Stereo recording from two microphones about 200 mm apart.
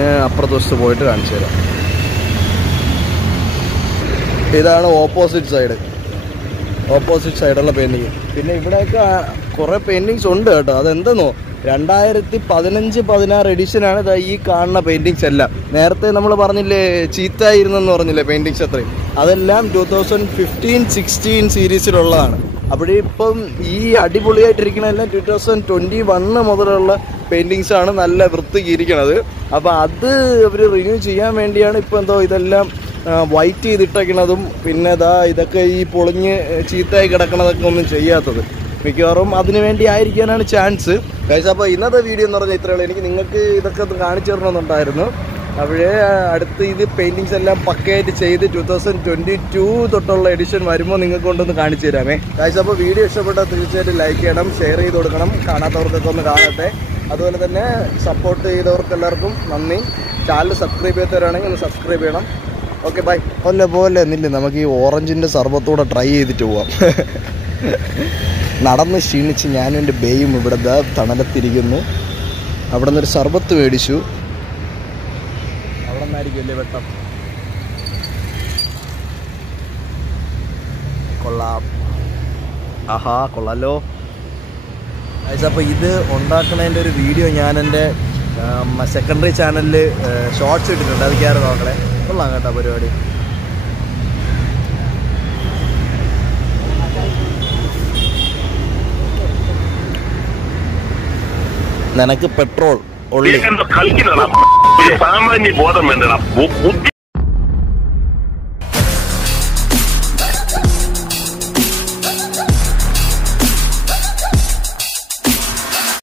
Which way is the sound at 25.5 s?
15° left (ahead or behind).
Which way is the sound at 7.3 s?
25° left (ahead or behind).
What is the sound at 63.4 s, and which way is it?
Speech, 15° left (ahead or behind).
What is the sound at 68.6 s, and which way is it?
Speech, 15° left (ahead or behind).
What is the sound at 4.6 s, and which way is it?
Speech, 15° left (ahead or behind).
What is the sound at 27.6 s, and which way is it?
Speech, 5° right (ahead or behind).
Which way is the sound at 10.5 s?
25° left (ahead or behind).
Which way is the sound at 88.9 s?
10° right (ahead or behind).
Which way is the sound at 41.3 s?
20° right (ahead or behind).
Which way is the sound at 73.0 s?
10° right (ahead or behind).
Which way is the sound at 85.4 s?
15° right (ahead or behind).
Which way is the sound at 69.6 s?
10° left (ahead or behind).